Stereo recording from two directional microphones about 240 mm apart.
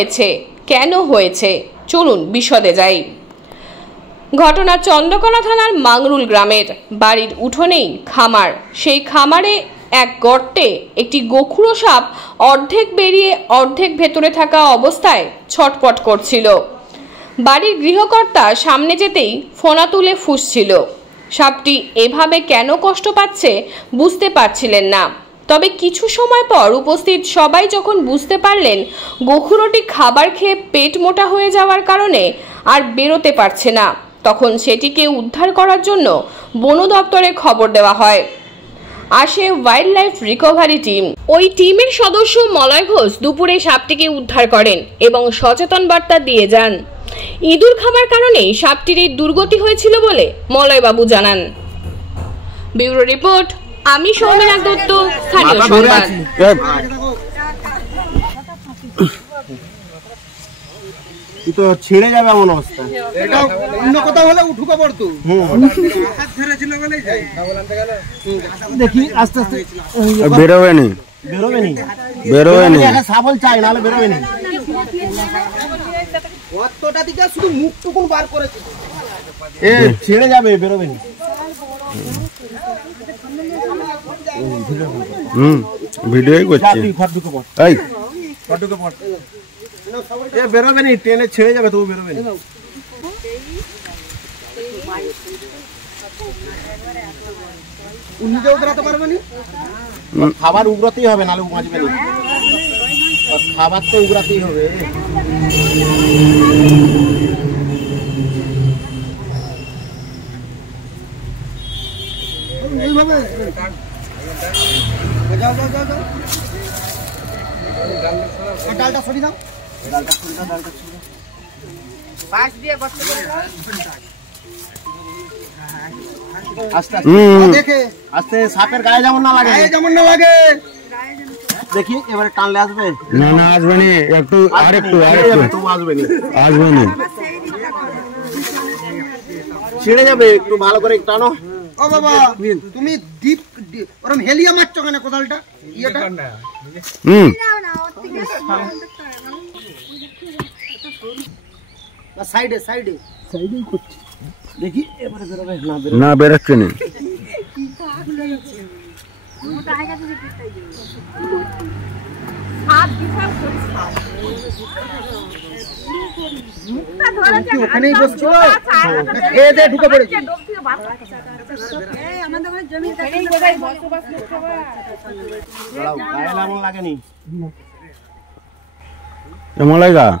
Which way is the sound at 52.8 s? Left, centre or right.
Centre.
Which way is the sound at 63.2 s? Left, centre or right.
Right.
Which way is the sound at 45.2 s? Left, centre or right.
Centre.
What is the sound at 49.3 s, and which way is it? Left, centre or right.
A man's voice, centre.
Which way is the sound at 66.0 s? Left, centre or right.
Right.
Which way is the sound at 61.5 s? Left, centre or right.
Right.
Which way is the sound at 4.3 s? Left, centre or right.
Centre.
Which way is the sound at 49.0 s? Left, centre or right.
Right.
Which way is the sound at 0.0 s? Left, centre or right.
Centre.